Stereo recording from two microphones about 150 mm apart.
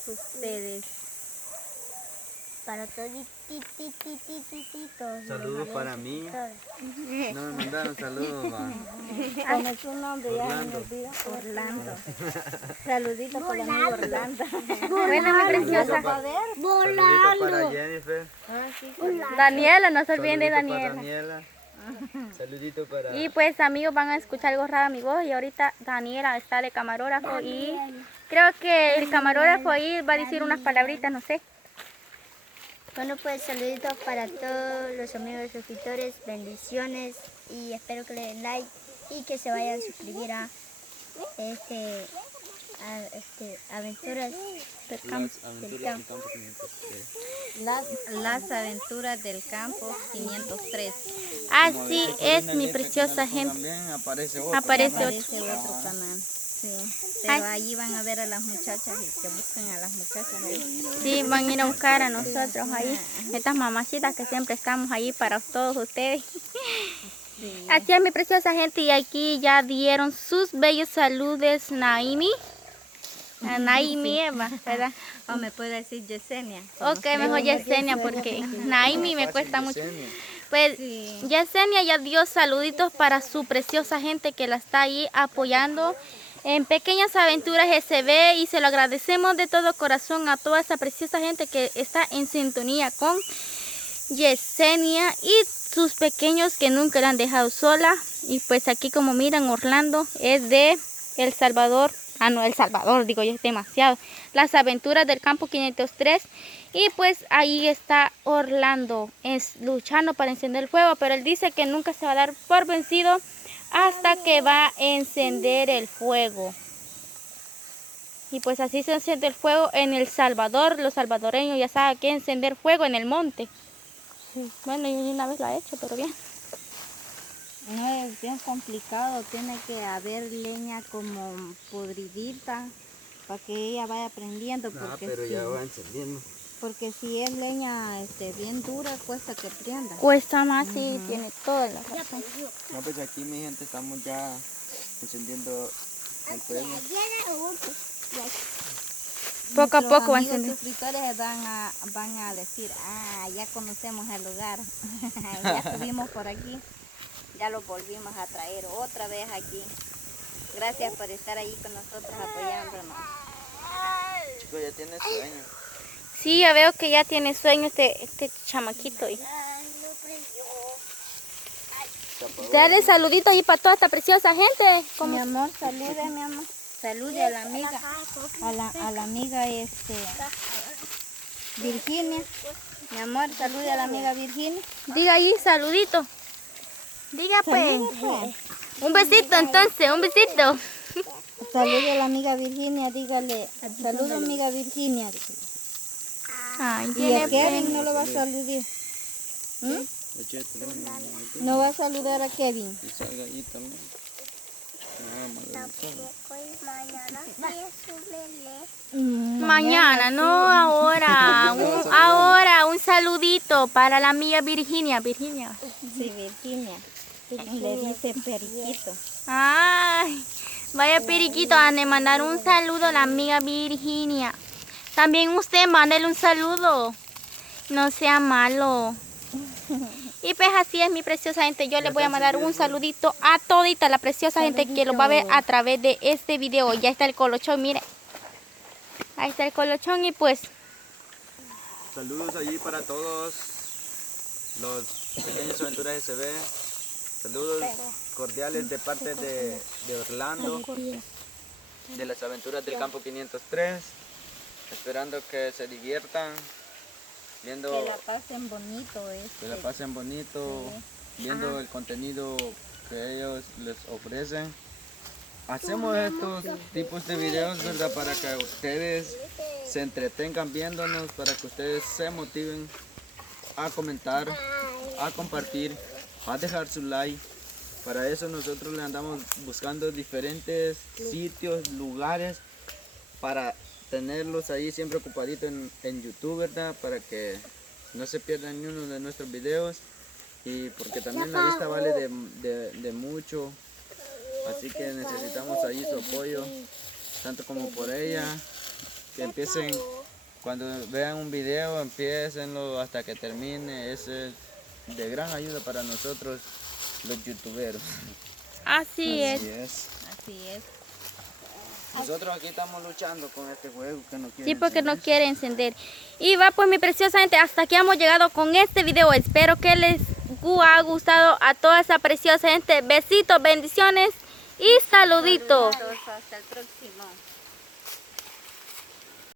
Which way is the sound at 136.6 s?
25° left (ahead or behind).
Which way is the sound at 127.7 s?
55° left (ahead or behind).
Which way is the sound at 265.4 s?
10° right (ahead or behind).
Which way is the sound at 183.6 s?
15° right (ahead or behind).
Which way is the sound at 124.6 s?
5° left (ahead or behind).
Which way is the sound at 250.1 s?
10° left (ahead or behind).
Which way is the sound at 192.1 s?
25° right (ahead or behind).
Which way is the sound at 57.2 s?
5° left (ahead or behind).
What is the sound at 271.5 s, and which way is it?
Speech, 10° right (ahead or behind).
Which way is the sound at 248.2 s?
15° left (ahead or behind).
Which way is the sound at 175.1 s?
25° right (ahead or behind).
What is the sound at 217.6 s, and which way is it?
Speech, 35° right (ahead or behind).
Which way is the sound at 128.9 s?
35° left (ahead or behind).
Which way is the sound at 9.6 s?
10° left (ahead or behind).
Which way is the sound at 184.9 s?
20° left (ahead or behind).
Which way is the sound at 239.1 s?
5° left (ahead or behind).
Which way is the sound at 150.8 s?
20° left (ahead or behind).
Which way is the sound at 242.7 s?
5° right (ahead or behind).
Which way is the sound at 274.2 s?
30° left (ahead or behind).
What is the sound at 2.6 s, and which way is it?
Speech, 5° right (ahead or behind).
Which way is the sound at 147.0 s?
70° right (ahead or behind).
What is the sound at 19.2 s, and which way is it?
Speech, 5° right (ahead or behind).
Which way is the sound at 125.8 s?
Centre (ahead or behind).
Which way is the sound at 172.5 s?
20° left (ahead or behind).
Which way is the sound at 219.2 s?
5° left (ahead or behind).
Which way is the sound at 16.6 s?
35° right (ahead or behind).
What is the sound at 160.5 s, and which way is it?
Speech, 15° left (ahead or behind).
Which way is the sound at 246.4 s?
30° left (ahead or behind).